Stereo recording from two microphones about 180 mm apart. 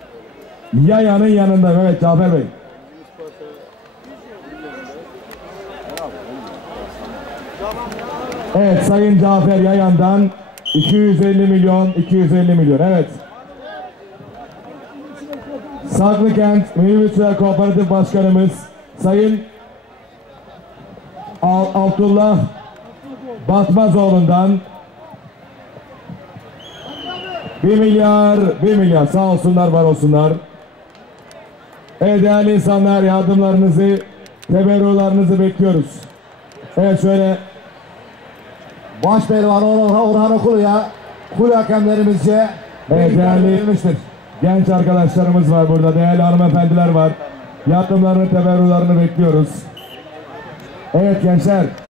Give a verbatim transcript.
Yayanın yanında evet Cafer Bey. Evet Sayın Cafer Yayan'dan iki yüz elli milyon, iki yüz elli milyon evet. Saklıkent Minibüsler Kooperatif Başkanımız Sayın Abdullah Batmazoğlu'ndan bir milyar, bir milyar sağ olsunlar, var olsunlar. Evet değerli insanlar, yardımlarınızı, teberrularınızı bekliyoruz. Evet şöyle baş pehlivan Orhan, Orhan Okulu'ya kul hakemlerimizce evet, değerli genç arkadaşlarımız var burada, değerli hanımefendiler var. Yardımlarını, teberrularını bekliyoruz. Evet gençler.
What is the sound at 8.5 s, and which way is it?
A man's voice, 5° right (ahead or behind).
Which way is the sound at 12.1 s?
5° right (ahead or behind).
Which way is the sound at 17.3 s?
Centre (ahead or behind).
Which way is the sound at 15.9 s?
Centre (ahead or behind).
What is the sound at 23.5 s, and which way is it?
A man's voice, centre (ahead or behind).